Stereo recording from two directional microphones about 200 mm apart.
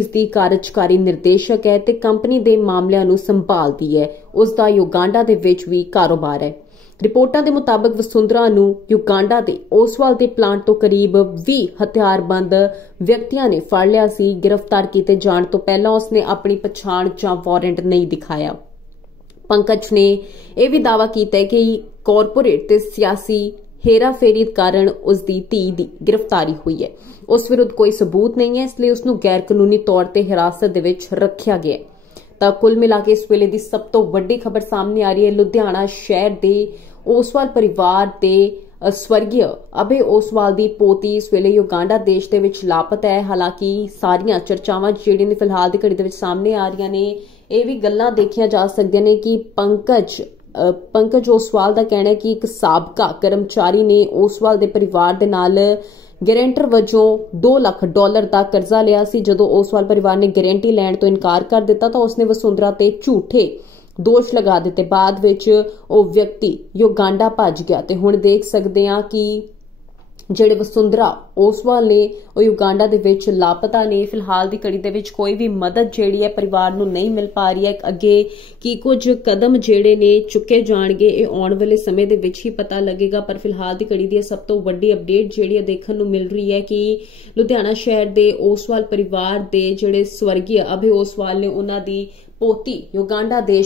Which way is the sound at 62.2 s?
15° left (ahead or behind).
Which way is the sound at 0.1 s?
10° left (ahead or behind).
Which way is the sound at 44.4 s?
15° left (ahead or behind).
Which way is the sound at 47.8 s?
5° left (ahead or behind).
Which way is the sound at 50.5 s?
15° left (ahead or behind).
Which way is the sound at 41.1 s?
15° left (ahead or behind).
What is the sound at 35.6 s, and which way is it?
A woman's voice, 10° right (ahead or behind).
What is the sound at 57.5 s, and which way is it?
Speech, 15° left (ahead or behind).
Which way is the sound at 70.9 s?
15° left (ahead or behind).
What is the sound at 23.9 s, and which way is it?
A woman's voice, 15° left (ahead or behind).